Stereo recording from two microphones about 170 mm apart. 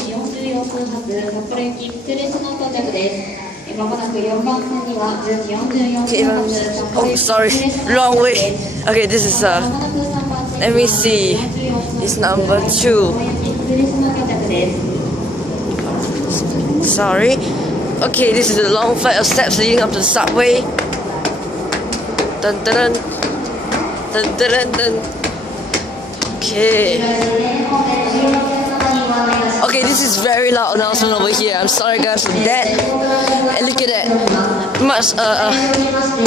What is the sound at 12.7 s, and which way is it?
Speech, 5° left (ahead or behind).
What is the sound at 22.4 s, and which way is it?
Speech, centre (ahead or behind).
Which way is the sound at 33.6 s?
20° left (ahead or behind).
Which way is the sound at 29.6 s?
10° left (ahead or behind).